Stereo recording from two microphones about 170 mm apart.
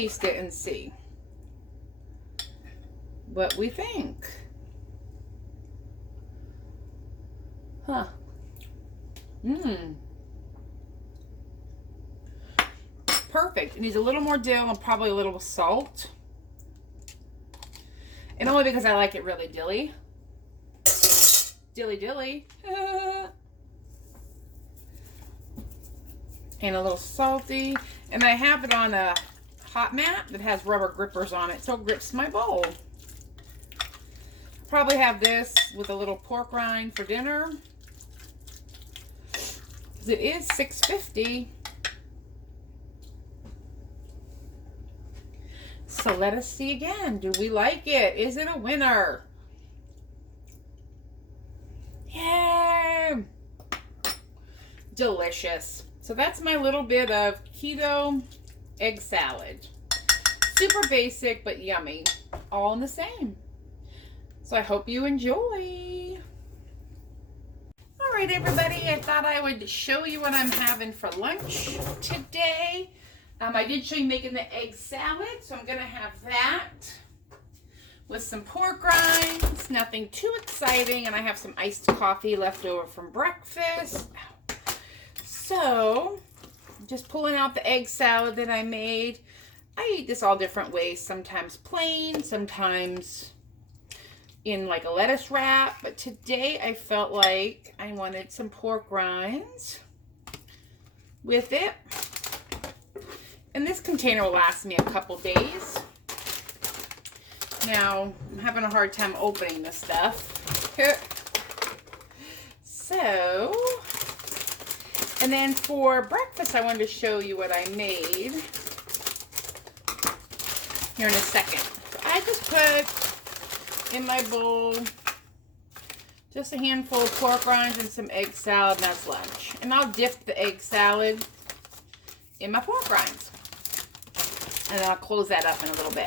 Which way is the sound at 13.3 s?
40° right (ahead or behind).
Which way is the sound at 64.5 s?
35° right (ahead or behind).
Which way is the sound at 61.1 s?
35° right (ahead or behind).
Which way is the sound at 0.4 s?
35° right (ahead or behind).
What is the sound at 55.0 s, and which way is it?
Speech, 35° right (ahead or behind).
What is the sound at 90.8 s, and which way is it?
Speech, 45° right (ahead or behind).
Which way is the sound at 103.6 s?
35° right (ahead or behind).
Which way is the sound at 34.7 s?
40° right (ahead or behind).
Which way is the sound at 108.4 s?
55° right (ahead or behind).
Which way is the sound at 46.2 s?
30° right (ahead or behind).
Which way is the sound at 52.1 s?
45° right (ahead or behind).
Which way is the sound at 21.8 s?
45° right (ahead or behind).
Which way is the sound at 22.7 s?
35° right (ahead or behind).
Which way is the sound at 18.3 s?
40° right (ahead or behind).